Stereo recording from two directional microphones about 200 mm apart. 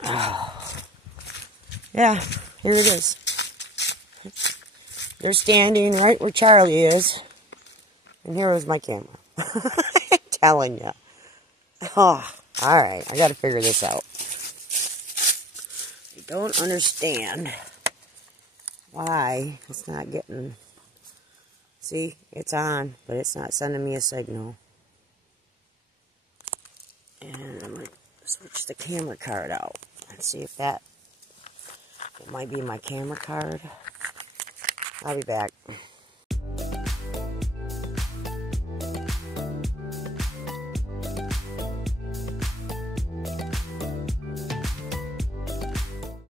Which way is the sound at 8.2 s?
20° right (ahead or behind).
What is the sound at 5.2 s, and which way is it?
Speech, 25° right (ahead or behind).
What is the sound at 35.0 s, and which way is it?
Speech, 10° right (ahead or behind).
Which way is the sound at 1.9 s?
35° right (ahead or behind).